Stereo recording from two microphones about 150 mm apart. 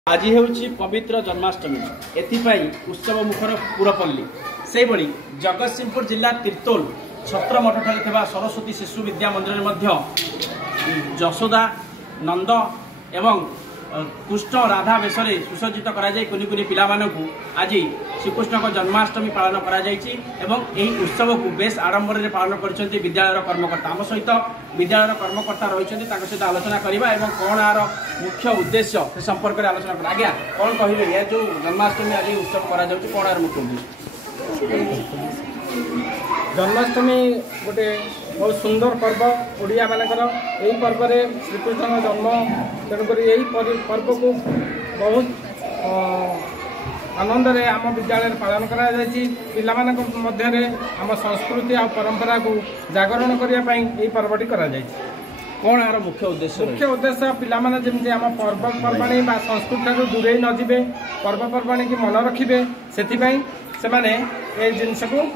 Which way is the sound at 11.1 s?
15° left (ahead or behind).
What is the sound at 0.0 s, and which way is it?
A man's voice, 50° left (ahead or behind).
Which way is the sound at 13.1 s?
10° left (ahead or behind).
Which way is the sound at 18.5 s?
15° left (ahead or behind).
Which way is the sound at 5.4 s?
30° left (ahead or behind).